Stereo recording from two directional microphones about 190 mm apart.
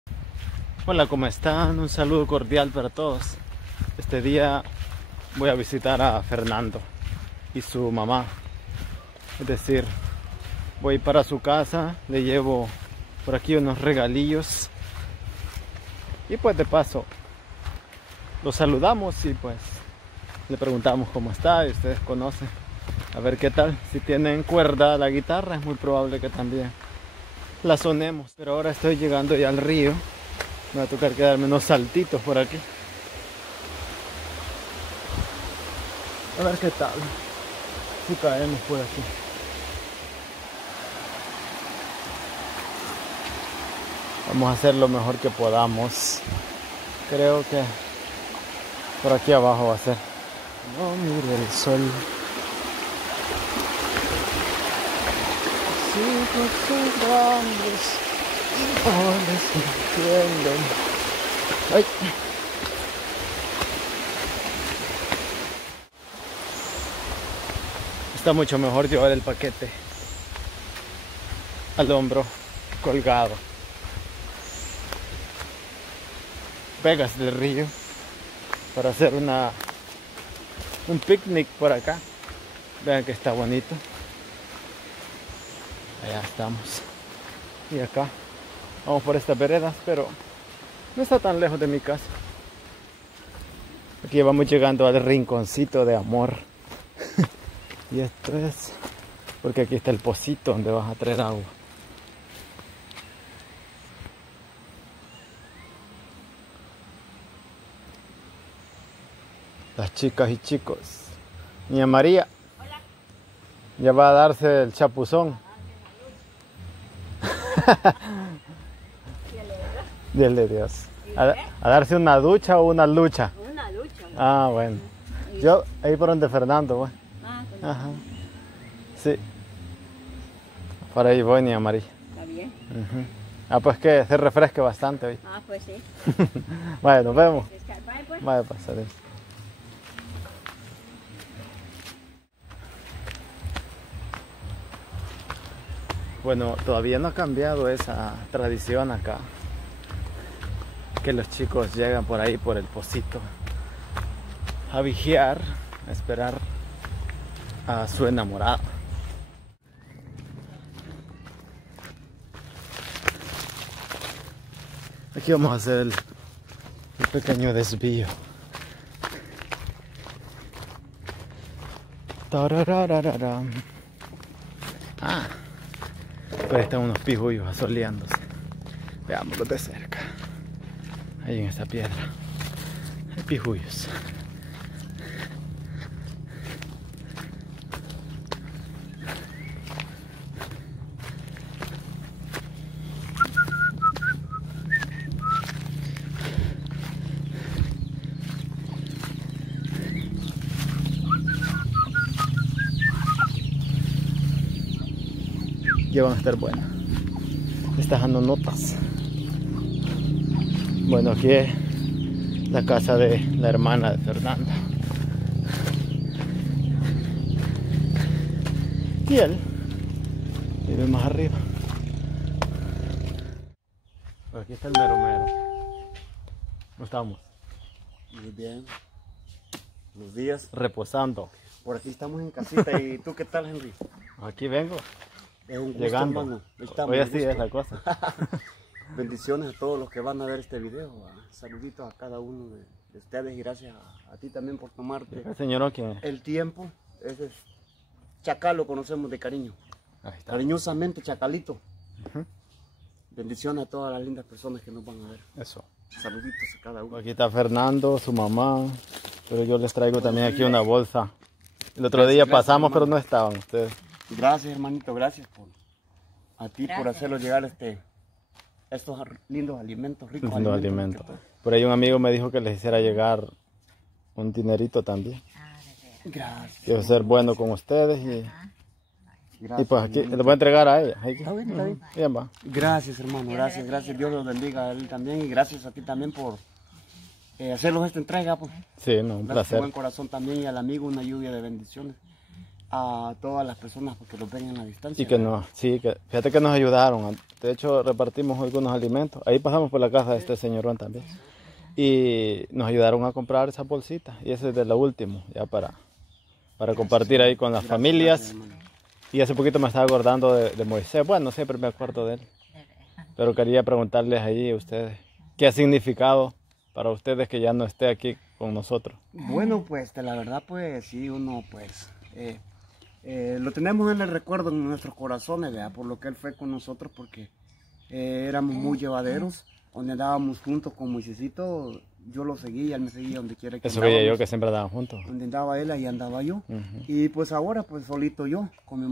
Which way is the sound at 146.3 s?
10° right (ahead or behind).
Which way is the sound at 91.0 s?
10° right (ahead or behind).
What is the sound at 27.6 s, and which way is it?
Speech, 5° right (ahead or behind).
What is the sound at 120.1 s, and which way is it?
Speech, 20° right (ahead or behind).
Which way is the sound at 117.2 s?
5° right (ahead or behind).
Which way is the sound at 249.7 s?
20° left (ahead or behind).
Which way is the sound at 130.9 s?
5° right (ahead or behind).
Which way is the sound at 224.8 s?
5° left (ahead or behind).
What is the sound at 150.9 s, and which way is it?
Speech, 10° right (ahead or behind).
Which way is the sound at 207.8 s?
10° right (ahead or behind).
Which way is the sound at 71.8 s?
5° right (ahead or behind).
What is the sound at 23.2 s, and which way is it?
Speech, 5° right (ahead or behind).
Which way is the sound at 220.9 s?
5° left (ahead or behind).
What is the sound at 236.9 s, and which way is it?
Speech, 5° left (ahead or behind).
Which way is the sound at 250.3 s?
20° right (ahead or behind).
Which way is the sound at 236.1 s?
20° right (ahead or behind).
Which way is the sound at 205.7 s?
20° right (ahead or behind).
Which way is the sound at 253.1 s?
20° right (ahead or behind).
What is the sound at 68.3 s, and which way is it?
Speech, 5° right (ahead or behind).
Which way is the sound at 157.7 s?
15° right (ahead or behind).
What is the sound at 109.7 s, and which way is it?
Speech, 5° right (ahead or behind).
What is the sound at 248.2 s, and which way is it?
A man's voice, 5° right (ahead or behind).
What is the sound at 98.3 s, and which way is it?
Speech, 10° right (ahead or behind).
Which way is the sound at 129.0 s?
Centre (ahead or behind).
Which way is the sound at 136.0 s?
Centre (ahead or behind).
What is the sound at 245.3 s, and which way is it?
A man's voice, 10° left (ahead or behind).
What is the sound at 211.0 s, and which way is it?
Speech, 10° right (ahead or behind).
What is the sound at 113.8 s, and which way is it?
Speech, 10° right (ahead or behind).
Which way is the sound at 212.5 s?
5° left (ahead or behind).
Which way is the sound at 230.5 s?
10° left (ahead or behind).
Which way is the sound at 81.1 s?
10° right (ahead or behind).